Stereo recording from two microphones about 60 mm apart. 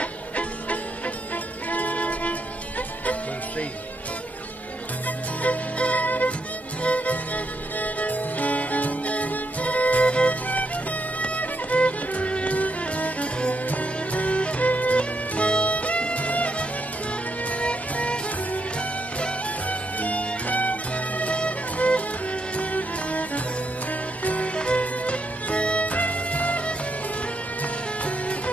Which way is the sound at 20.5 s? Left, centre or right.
Left.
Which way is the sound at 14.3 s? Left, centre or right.
Left.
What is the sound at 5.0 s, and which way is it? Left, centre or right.
Music, left.